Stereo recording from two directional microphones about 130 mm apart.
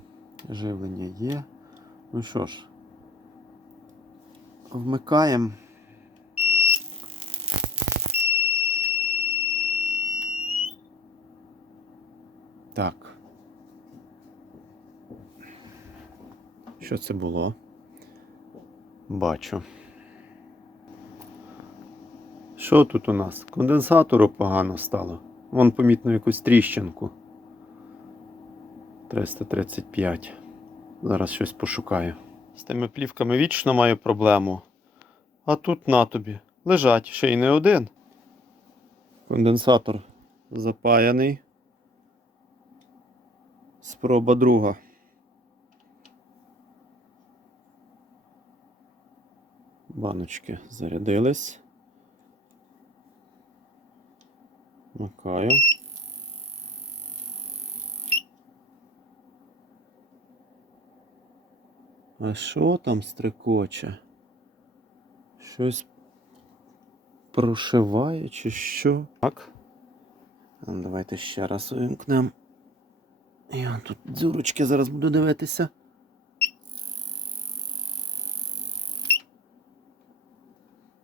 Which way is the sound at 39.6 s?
40° right (ahead or behind).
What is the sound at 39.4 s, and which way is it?
Speech, 50° right (ahead or behind).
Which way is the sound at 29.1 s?
15° right (ahead or behind).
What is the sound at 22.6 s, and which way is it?
Speech, 15° right (ahead or behind).